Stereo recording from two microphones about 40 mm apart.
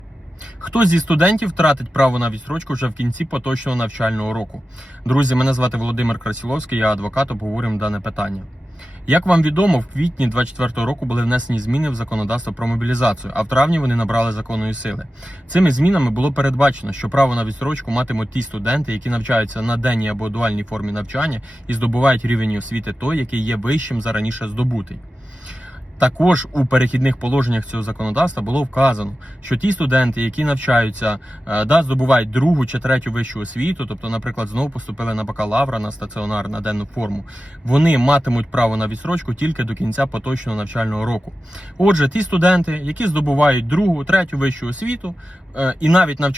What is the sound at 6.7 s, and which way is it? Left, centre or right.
Speech, right.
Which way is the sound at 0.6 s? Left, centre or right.
Right.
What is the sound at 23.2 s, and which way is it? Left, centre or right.
Speech, right.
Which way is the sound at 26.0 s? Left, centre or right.
Right.